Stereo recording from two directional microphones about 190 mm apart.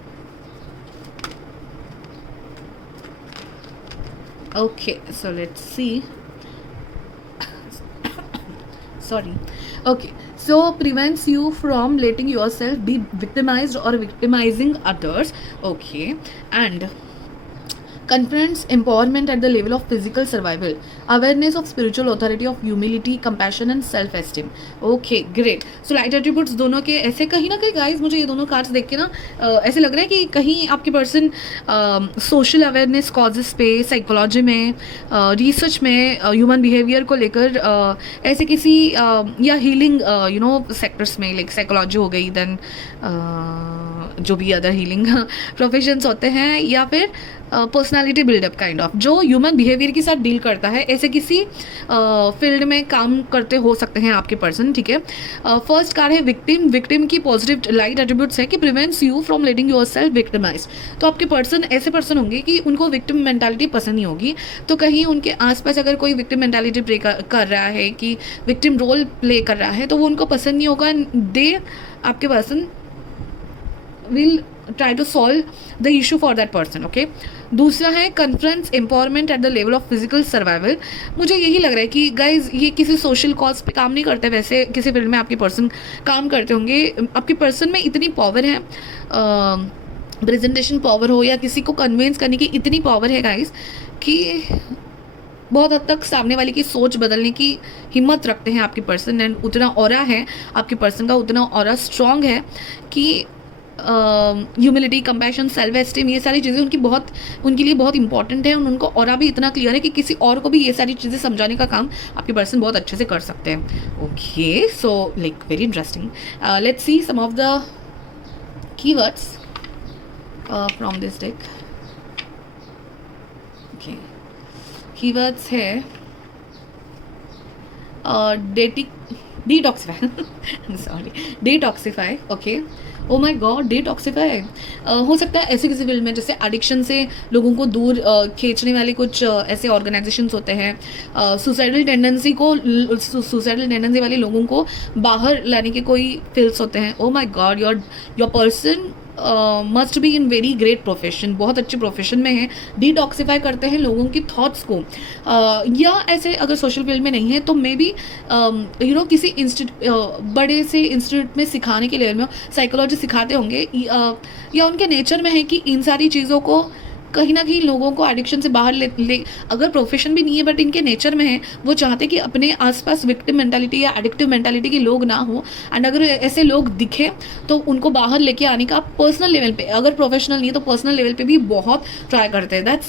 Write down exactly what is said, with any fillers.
Okay, so let's see. Sorry. Okay, so prevents you from letting yourself be victimized or victimizing others. Okay, and confronts empowerment at the level of physical survival, awareness of spiritual authority of humility, compassion and self esteem. Okay, great. So light attributes दोनों के ऐसे कहीं ना कहीं guys मुझे ये दोनों cards देख के ना ऐसे लग रहा है कि कहीं आपके पर्सन सोशल अवेयरनेस कॉजेस पे, साइकोलॉजी में, रिसर्च में, ह्यूमन बिहेवियर को लेकर ऐसे किसी या हीलिंग यू नो सेक्टर्स में, लाइक साइकोलॉजी हो गई, देन जो भी अदर हीलिंग प्रोफेशंस होते हैं, या फिर पर्सनालिटी बिल्डअप काइंड ऑफ जो ह्यूमन बिहेवियर के साथ डील करता है, ऐसे किसी फील्ड uh, में काम करते हो सकते हैं आपके पर्सन. ठीक है. फर्स्ट कार्ड है विक्टिम. विक्टिम की पॉजिटिव लाइट एट्रीब्यूट्स है कि prevents you from letting yourself victimise. तो आपके पर्सन ऐसे पर्सन होंगे कि उनको विक्टिम मेंटालिटी पसंद नहीं होगी. तो कहीं उनके आसपास अगर कोई विक्टिम मेंटालिटी प्ले कर रहा है, कि विक्टिम रोल प्ले कर रहा है, तो वो उनको पसंद नहीं होगा. दे आपके person will try to solve the issue for that person. okay. दूसरा है conference empowerment at the level of physical survival. मुझे यही लग रहा है कि गाइज ये किसी सोशल कॉज पे काम नहीं करते, वैसे किसी फील्ड में आपके पर्सन काम करते होंगे. आपके पर्सन में इतनी पावर है, प्रेजेंटेशन पावर हो या किसी को कन्विंस करने की इतनी पावर है गाइज कि बहुत हद तक सामने वाले की सोच बदलने की हिम्मत रखते हैं आपके पर्सन. एंड उतना ऑरा है आपके पर्सन का, उतना ऑरा स्ट्रॉन्ग है कि ह्यूमिलिटी, कंपैशन, सेल्फ एस्टीम, ये सारी चीज़ें उनकी बहुत उनके लिए बहुत इंपॉर्टेंट है. उनको ऑरा भी इतना क्लियर है कि किसी और को भी ये सारी चीज़ें समझाने का काम आपके पर्सन बहुत अच्छे से कर सकते हैं. Okay, so like very interesting. Let's see some of the keywords from this deck. Okay, keywords है डेटिक डिटॉक्सिफाई सॉरी डिटॉक्सिफाई. ओके, ओ माई गॉड, डिटॉक्सिफाई. हो सकता है ऐसे किसी फील्ड में जैसे एडिक्शन से लोगों को दूर uh, खींचने वाले कुछ uh, ऐसे ऑर्गेनाइजेशंस होते हैं. सुसाइडल टेंडेंसी को सुसाइडल टेंडेंसी वाले लोगों को बाहर लाने के कोई फील्ड्स होते हैं. ओ माई God, your your person must be in very great profession, बहुत अच्छे प्रोफेशन में है. डिटॉक्सिफाई करते हैं लोगों की थॉट्स को, uh, या ऐसे अगर सोशल फील्ड में नहीं है तो मे बी यू नो किसी इंस्टीट्यूट uh, बड़े से इंस्टीट्यूट में सिखाने के लेवल में साइकोलॉजी सिखाते होंगे, uh, या उनके नेचर में है कि इन सारी चीज़ों को कहीं ना कहीं लोगों को एडिक्शन से बाहर ले, ले अगर प्रोफेशन भी नहीं है बट इनके नेचर में है, वो चाहते कि अपने आसपास विक्टिम मेंटालिटी या एडिक्टिव मेंटालिटी के लोग ना हो. एंड अगर ऐसे लोग दिखे तो उनको बाहर लेके आने का पर्सनल लेवल पे, अगर प्रोफेशनल नहीं है तो पर्सनल लेवल पे भी बहुत ट्राई करते हैं. दैट्स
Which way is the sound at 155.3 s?
35° left (ahead or behind).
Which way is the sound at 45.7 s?
55° left (ahead or behind).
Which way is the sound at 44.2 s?
40° left (ahead or behind).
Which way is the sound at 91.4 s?
40° left (ahead or behind).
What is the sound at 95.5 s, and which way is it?
A woman's voice, 40° left (ahead or behind).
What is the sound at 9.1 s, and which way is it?
A woman's voice, 30° left (ahead or behind).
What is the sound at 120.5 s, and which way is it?
Speech, 35° left (ahead or behind).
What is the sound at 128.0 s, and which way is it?
Speech, 35° left (ahead or behind).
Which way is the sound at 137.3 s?
25° left (ahead or behind).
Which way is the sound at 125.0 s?
35° left (ahead or behind).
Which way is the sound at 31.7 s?
55° left (ahead or behind).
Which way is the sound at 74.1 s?
50° left (ahead or behind).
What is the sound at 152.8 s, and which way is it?
A woman's voice, 30° left (ahead or behind).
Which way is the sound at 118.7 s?
30° left (ahead or behind).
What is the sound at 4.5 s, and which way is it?
A woman's voice, 35° left (ahead or behind).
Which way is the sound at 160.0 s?
35° left (ahead or behind).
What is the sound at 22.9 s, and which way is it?
A woman's voice, 20° left (ahead or behind).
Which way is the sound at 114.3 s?
40° left (ahead or behind).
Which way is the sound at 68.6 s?
45° left (ahead or behind).